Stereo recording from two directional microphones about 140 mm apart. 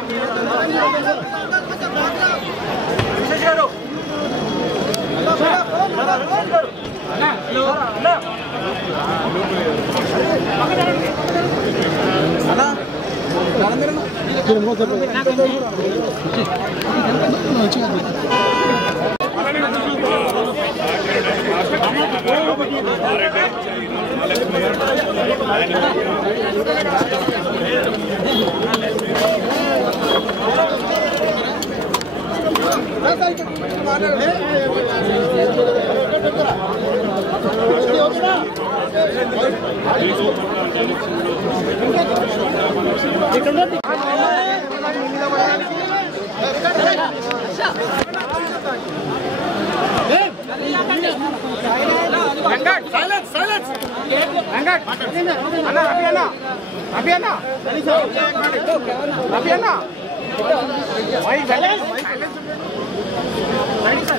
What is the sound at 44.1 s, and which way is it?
Chatter, 40° right (ahead or behind).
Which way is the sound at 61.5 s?
40° right (ahead or behind).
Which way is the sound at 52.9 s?
15° right (ahead or behind).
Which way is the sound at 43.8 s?
25° right (ahead or behind).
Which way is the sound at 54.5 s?
15° right (ahead or behind).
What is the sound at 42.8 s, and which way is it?
Chatter, 40° right (ahead or behind).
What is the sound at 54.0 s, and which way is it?
Speech, 40° right (ahead or behind).